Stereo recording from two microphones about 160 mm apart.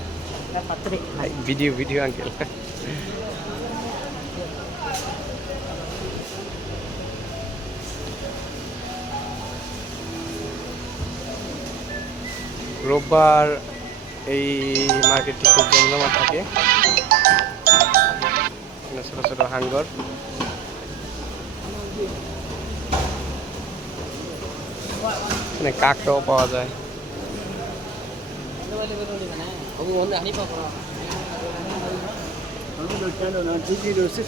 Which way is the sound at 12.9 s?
10° left (ahead or behind).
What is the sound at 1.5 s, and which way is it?
Speech, 10° left (ahead or behind).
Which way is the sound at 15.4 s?
70° right (ahead or behind).